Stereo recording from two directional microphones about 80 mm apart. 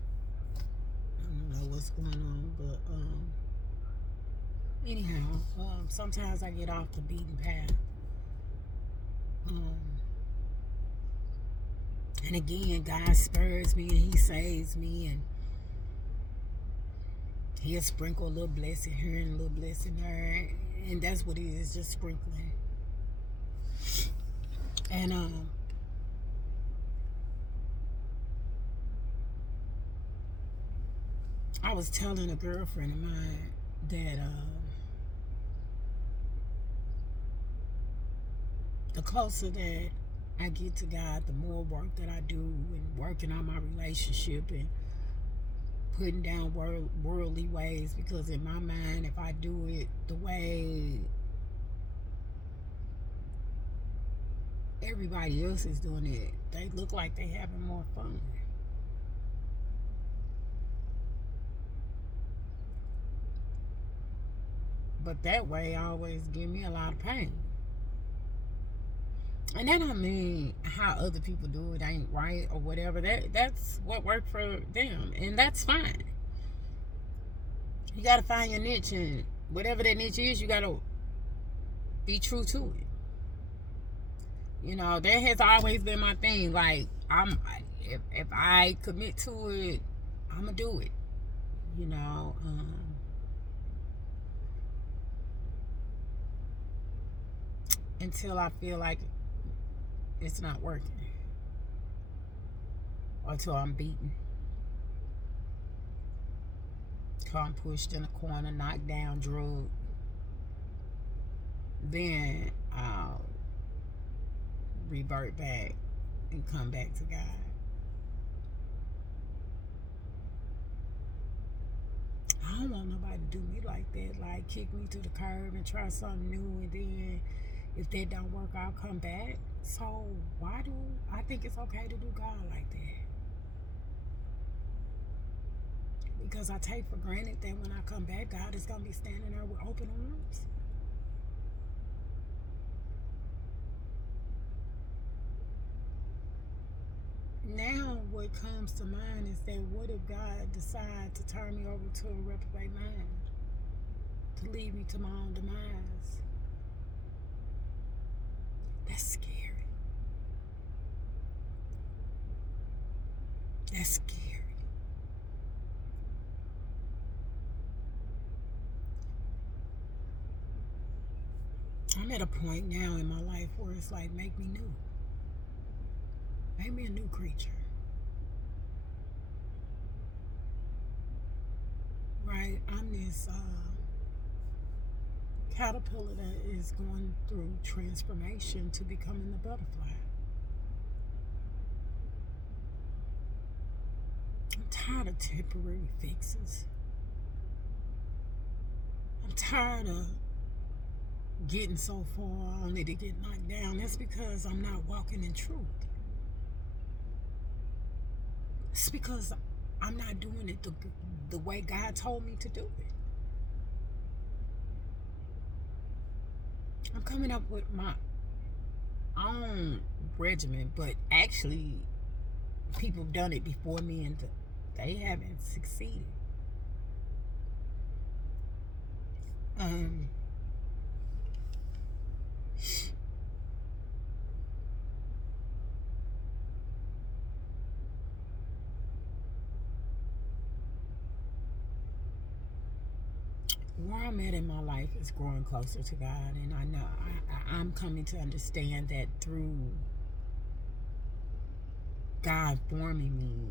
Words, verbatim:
I don't know what's going on, but um, anyhow, um, sometimes I get off the beaten path. Um, and again, God spurs me and He saves me, and He'll sprinkle a little blessing here and a little blessing there, and that's what it is, just sprinkling. And um, I was telling a girlfriend of mine that uh, the closer that I get to God, the more work that I do, and working on my relationship and putting down world, worldly ways, because in my mind, if I do it the way everybody else is doing it, they look like they having more fun. But that way always give me a lot of pain. And that don't mean how other people do it ain't right or whatever. That that's what worked for them, and that's fine. You gotta find your niche, and whatever that niche is, you gotta be true to it. You know, that has always been my thing. Like, I'm if if I commit to it, I'ma do it. You know, um, until I feel like it's not working, or till I'm beaten, till I'm pushed in a corner, knocked down, drugged. Then I'll revert back and come back to God. I don't want nobody to do me like that, like kick me to the curb and try something new, and then if that don't work, I'll come back. So why do I think it's okay to do God like that? Because I take for granted that when I come back, God is going to be standing there with open arms. Now what comes to mind is that what if God decides to turn me over to a reprobate mind, to lead me to my own demise? That's scary. That's scary. I'm at a point now in my life where it's like, make me new. Make me a new creature. Right? I'm this uh, caterpillar that is going through transformation to becoming the butterfly. I'm tired of temporary fixes. I'm tired of getting so far only to get knocked down. That's because I'm not walking in truth. It's because I'm not doing it the, the way God told me to do it. I'm coming up with my own regimen, but actually people have done it before me and they haven't succeeded. Um, where I'm at in my life is growing closer to God, and I know I, I, I'm coming to understand that through God forming me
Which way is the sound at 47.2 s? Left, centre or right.
Left.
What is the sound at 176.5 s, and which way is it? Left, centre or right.
Speech, left.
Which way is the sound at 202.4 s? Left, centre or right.
Left.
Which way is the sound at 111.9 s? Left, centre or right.
Left.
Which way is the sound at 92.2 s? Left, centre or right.
Left.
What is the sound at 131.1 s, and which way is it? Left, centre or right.
A woman's voice, left.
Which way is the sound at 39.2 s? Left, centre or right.
Left.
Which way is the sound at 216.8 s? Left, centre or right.
Left.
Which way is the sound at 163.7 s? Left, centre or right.
Left.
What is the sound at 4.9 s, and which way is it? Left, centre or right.
Speech, left.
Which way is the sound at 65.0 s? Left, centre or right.
Left.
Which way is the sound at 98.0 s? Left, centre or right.
Left.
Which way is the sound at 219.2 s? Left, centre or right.
Left.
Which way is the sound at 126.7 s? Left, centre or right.
Left.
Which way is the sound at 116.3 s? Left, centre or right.
Left.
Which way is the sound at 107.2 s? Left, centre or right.
Left.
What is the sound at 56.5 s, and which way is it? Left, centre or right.
Speech, left.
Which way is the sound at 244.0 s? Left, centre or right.
Left.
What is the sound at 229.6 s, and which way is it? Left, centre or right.
Speech, left.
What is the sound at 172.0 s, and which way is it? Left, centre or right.
Speech, left.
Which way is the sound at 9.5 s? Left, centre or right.
Left.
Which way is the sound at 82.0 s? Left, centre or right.
Left.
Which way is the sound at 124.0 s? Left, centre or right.
Left.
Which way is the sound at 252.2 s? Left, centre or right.
Left.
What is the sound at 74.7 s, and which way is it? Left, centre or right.
Speech, left.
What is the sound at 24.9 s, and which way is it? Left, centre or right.
Speech, left.